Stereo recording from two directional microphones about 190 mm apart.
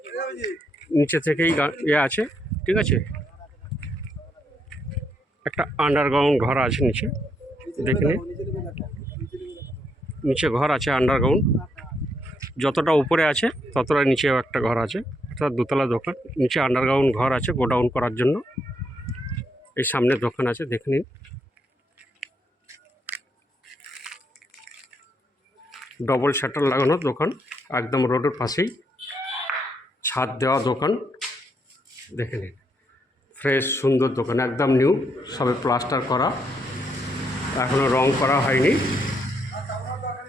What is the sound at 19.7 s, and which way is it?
Speech, 10° left (ahead or behind).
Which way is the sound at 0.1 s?
60° left (ahead or behind).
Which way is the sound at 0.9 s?
10° left (ahead or behind).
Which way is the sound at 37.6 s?
10° left (ahead or behind).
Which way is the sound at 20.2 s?
10° left (ahead or behind).